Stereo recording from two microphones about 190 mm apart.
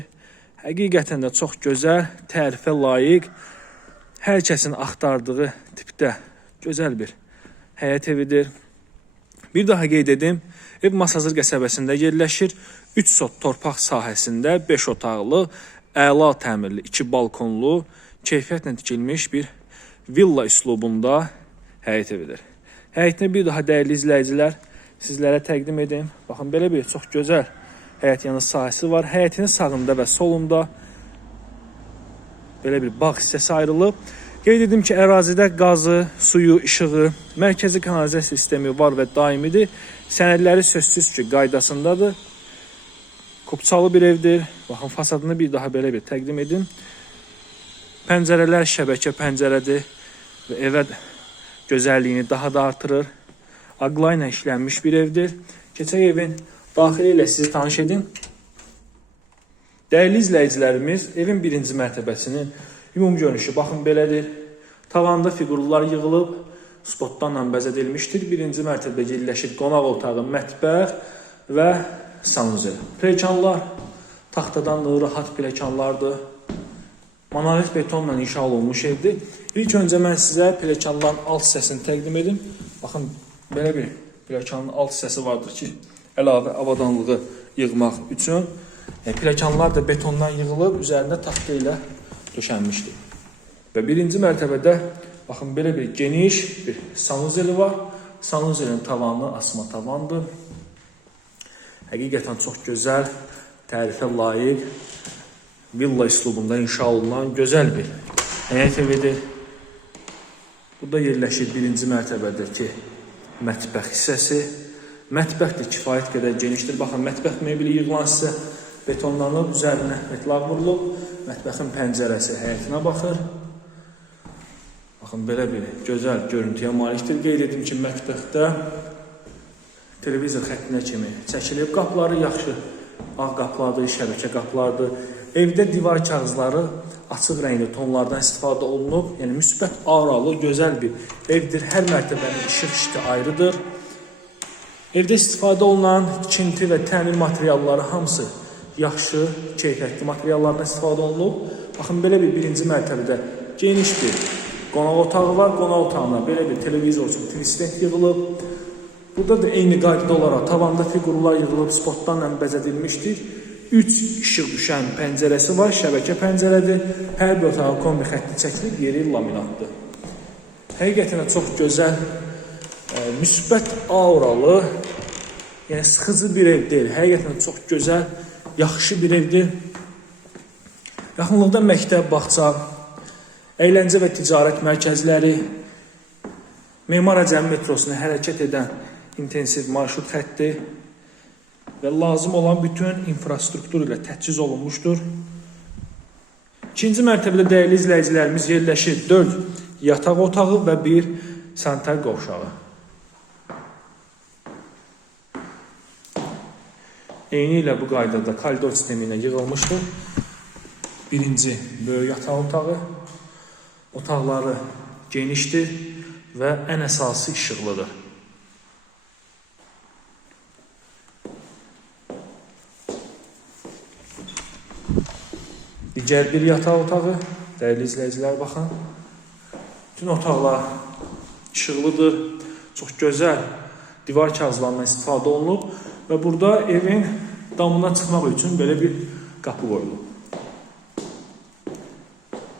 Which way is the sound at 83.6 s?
10° left (ahead or behind).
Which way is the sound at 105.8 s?
10° left (ahead or behind).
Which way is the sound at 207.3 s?
10° left (ahead or behind).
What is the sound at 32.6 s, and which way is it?
A man's voice, 10° left (ahead or behind).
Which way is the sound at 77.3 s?
10° left (ahead or behind).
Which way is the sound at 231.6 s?
5° left (ahead or behind).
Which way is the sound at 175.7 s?
10° left (ahead or behind).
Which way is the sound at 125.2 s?
10° left (ahead or behind).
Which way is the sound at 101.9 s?
15° left (ahead or behind).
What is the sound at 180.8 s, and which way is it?
A man's voice, 15° left (ahead or behind).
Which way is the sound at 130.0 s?
10° left (ahead or behind).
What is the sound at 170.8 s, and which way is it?
A man's voice, 15° left (ahead or behind).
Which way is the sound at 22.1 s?
5° left (ahead or behind).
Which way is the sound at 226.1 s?
15° left (ahead or behind).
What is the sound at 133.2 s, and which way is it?
A man's voice, 15° left (ahead or behind).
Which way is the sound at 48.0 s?
5° left (ahead or behind).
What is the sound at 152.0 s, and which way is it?
A man's voice, 15° left (ahead or behind).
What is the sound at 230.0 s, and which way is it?
A man's voice, 10° left (ahead or behind).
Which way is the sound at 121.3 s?
20° left (ahead or behind).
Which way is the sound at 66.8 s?
10° left (ahead or behind).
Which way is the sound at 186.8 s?
20° left (ahead or behind).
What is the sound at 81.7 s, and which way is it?
Speech, 30° left (ahead or behind).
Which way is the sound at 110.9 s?
15° left (ahead or behind).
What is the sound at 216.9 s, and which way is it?
A man's voice, centre (ahead or behind).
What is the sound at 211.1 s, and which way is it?
A man's voice, 15° left (ahead or behind).